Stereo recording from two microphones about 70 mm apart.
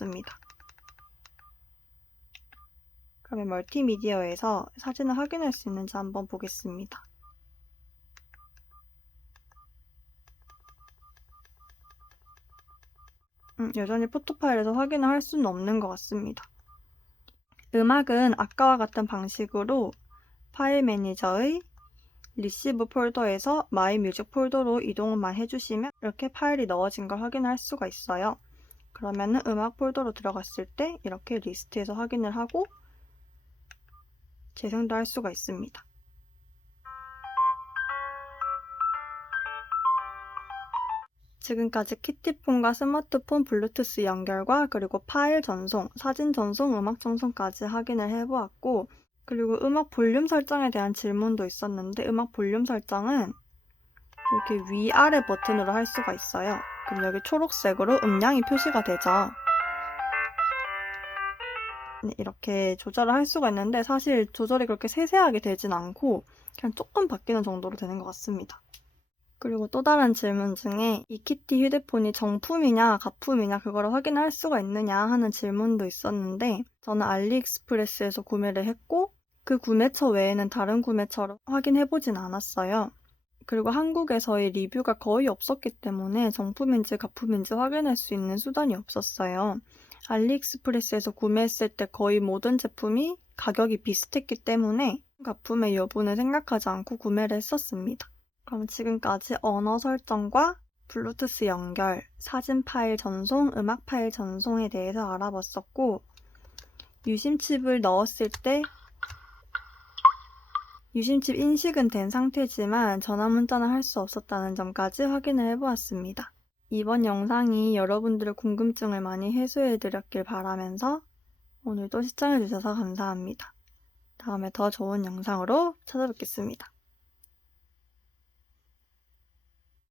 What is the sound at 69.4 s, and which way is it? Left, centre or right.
Speech, left.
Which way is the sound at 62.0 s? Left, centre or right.
Left.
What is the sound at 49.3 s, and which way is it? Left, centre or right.
Speech, left.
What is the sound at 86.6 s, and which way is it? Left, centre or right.
Speech, left.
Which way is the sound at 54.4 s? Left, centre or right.
Left.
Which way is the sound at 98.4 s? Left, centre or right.
Left.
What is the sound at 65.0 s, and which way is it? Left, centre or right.
A woman's voice, left.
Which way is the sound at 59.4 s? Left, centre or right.
Centre.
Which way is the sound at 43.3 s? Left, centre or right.
Left.